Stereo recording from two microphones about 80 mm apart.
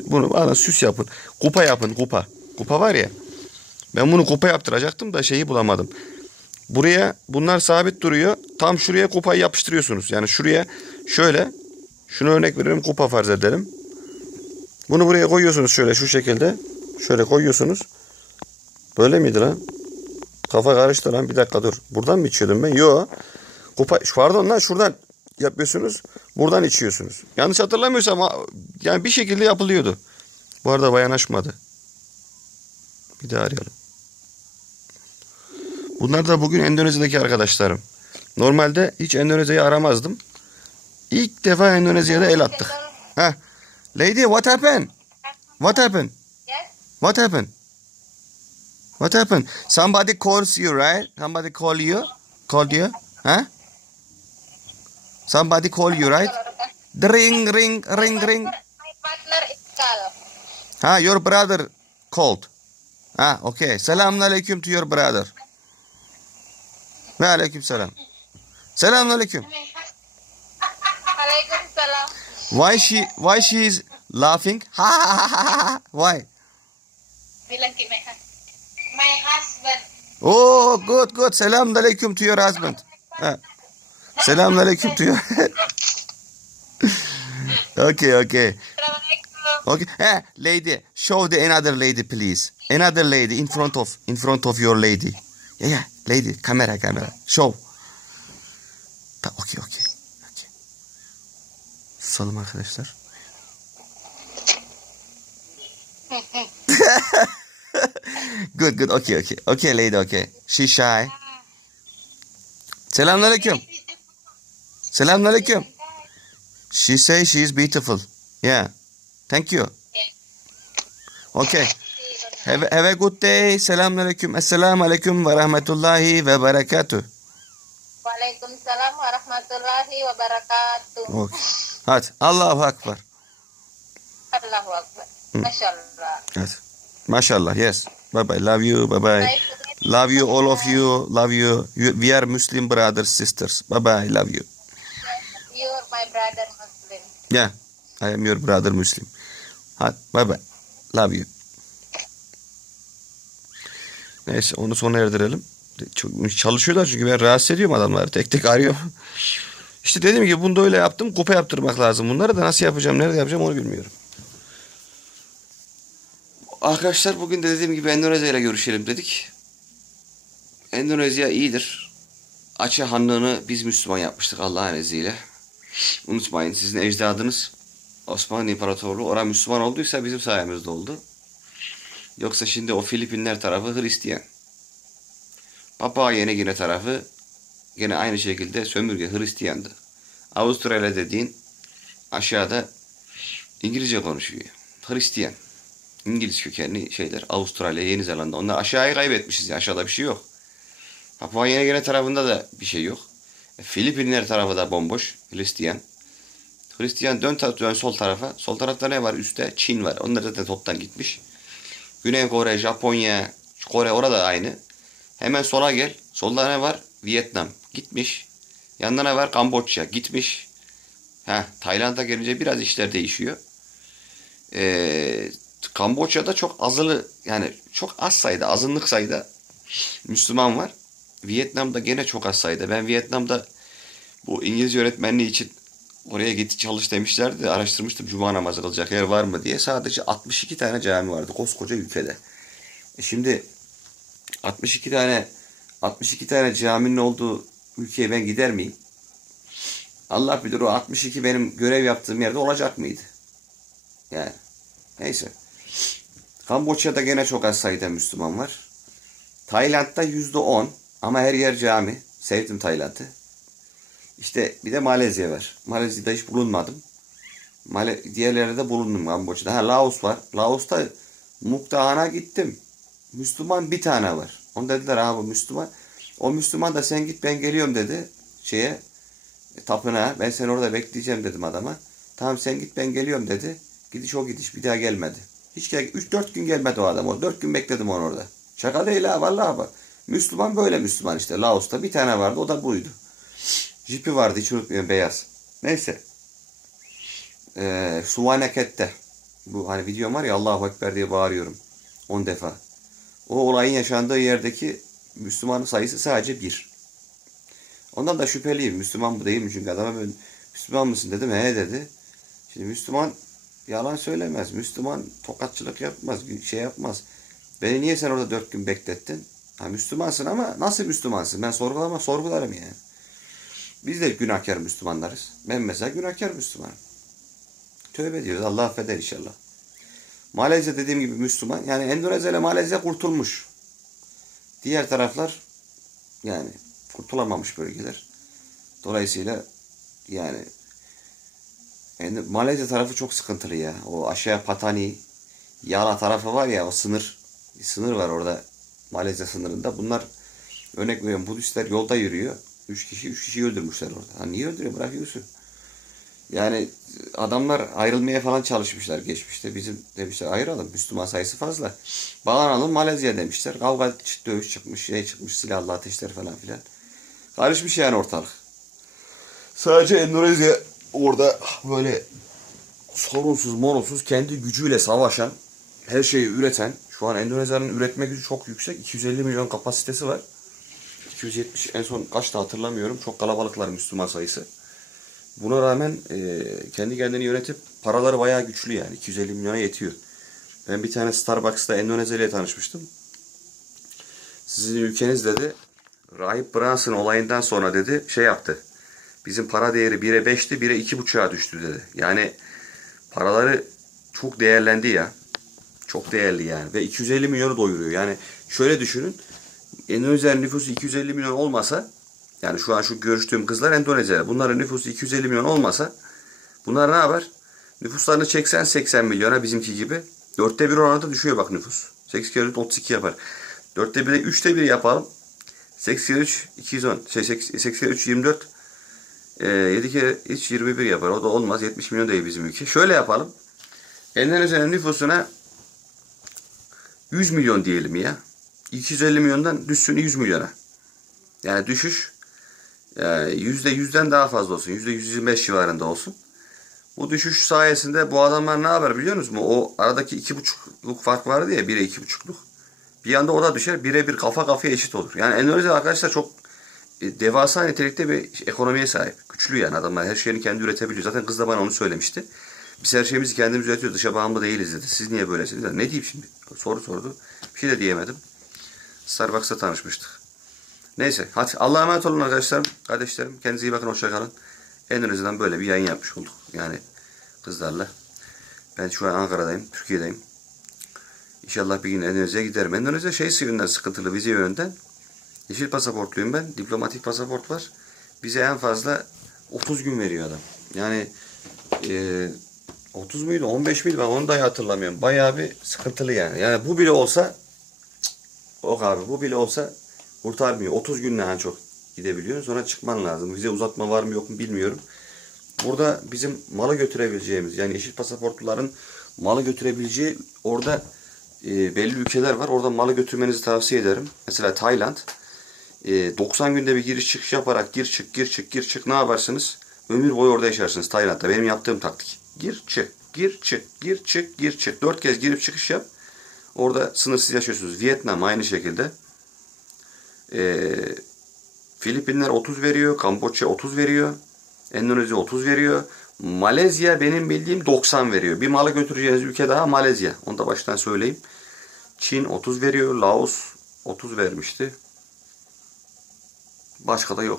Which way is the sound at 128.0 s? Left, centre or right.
Right.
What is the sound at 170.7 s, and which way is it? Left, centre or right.
Speech, centre.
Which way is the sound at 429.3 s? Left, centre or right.
Right.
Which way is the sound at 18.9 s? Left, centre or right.
Right.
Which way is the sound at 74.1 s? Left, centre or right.
Right.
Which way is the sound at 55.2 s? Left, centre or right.
Right.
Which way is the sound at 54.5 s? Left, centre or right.
Right.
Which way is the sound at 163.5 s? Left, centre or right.
Left.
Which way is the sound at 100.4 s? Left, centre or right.
Right.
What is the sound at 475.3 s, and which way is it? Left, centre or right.
Speech, right.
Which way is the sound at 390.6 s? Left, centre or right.
Right.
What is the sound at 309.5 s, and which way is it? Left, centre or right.
Speech, right.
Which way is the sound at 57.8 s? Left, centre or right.
Right.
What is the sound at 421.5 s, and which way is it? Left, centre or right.
Speech, right.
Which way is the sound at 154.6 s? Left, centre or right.
Centre.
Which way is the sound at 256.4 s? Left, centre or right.
Right.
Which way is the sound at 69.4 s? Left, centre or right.
Right.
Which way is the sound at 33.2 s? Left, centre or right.
Centre.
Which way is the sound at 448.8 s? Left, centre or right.
Right.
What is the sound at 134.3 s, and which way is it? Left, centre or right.
Speech, right.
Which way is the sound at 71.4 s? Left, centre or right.
Right.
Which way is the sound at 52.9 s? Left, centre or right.
Right.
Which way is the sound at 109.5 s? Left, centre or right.
Right.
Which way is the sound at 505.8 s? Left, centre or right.
Centre.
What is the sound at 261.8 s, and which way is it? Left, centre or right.
Speech, right.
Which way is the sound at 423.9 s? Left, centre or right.
Right.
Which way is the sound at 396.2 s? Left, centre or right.
Right.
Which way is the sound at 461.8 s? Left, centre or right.
Centre.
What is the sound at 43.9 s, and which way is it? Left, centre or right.
Speech, right.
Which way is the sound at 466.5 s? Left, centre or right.
Right.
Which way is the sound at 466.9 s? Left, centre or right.
Centre.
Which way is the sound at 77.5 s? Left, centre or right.
Right.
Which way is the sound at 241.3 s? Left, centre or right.
Right.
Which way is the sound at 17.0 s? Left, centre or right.
Right.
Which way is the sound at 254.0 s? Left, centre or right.
Right.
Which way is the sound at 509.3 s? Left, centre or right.
Right.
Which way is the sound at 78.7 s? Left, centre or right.
Right.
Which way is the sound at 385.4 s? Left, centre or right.
Right.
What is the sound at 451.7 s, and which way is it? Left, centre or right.
Speech, right.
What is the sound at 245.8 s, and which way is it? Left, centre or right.
Speech, right.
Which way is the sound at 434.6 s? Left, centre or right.
Centre.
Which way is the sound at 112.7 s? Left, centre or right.
Right.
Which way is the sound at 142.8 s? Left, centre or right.
Right.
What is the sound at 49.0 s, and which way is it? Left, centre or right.
Speech, right.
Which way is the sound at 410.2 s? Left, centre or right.
Right.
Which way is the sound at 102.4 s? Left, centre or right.
Right.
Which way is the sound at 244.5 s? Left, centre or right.
Left.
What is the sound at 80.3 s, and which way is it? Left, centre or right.
Speech, right.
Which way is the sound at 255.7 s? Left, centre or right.
Right.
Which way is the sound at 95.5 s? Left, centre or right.
Right.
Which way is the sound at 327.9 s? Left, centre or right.
Right.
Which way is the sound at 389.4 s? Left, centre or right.
Right.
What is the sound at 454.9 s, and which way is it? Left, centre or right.
Speech, right.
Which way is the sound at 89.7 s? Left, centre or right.
Right.